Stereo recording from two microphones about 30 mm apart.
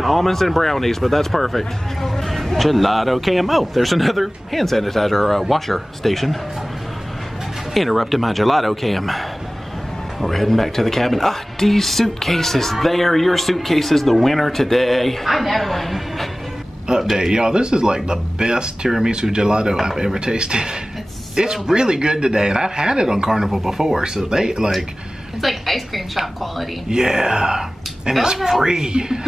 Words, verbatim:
Almonds and brownies, but that's perfect. Gelato cam. Oh, there's another hand sanitizer uh, washer station. Interrupted my gelato cam. We're heading back to the cabin. Ah, Dee's suitcases there. Your suitcase is the winner today. I never win. Update, y'all. This is like the best tiramisu gelato I've ever tasted. It's, so it's really good today, and I've had it on Carnival before, so they like. It's like ice cream shop quality. Yeah, and it's free.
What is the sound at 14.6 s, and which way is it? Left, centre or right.
Speech, centre.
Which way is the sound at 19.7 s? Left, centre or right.
Centre.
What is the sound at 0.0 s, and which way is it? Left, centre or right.
Speech, centre.